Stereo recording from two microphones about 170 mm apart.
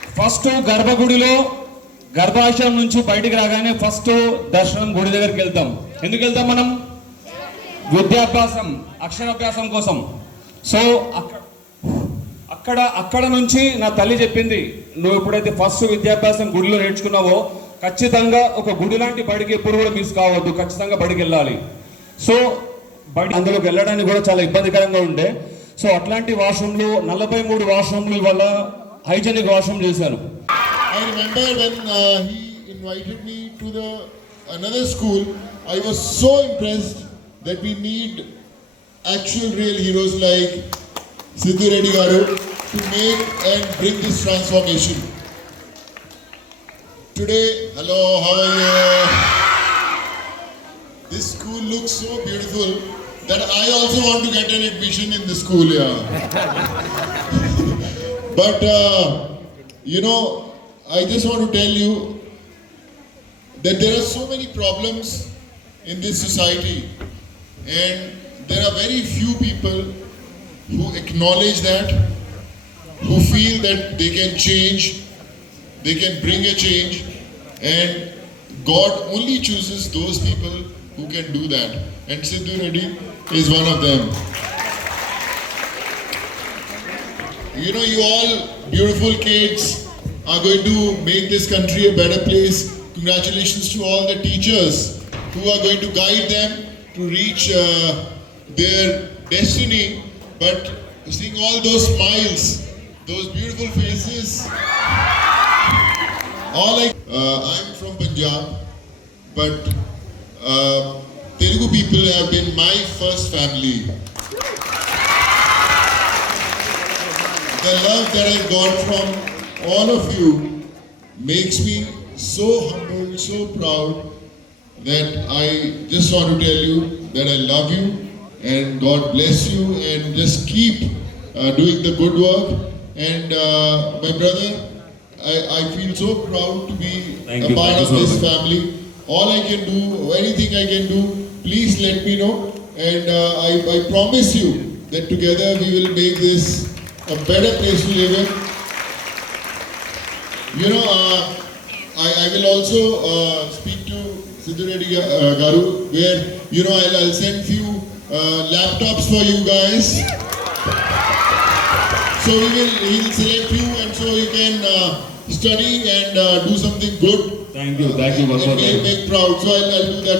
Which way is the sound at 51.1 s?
70° right (ahead or behind).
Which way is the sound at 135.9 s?
60° right (ahead or behind).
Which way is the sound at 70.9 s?
60° right (ahead or behind).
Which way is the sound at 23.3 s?
85° right.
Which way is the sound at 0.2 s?
75° right (ahead or behind).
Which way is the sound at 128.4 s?
55° right (ahead or behind).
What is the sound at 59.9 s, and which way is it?
A man's voice, 60° right (ahead or behind).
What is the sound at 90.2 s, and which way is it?
A man's voice, 60° right (ahead or behind).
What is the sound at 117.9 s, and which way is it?
A man's voice, 55° right (ahead or behind).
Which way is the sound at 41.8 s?
65° right (ahead or behind).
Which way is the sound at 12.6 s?
80° right.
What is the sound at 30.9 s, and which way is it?
Speech, 65° right (ahead or behind).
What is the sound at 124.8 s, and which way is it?
A man's voice, 60° right (ahead or behind).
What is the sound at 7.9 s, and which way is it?
A man's voice, 85° right.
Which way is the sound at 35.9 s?
20° right (ahead or behind).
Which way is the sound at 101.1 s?
65° right (ahead or behind).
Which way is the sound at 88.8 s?
45° right (ahead or behind).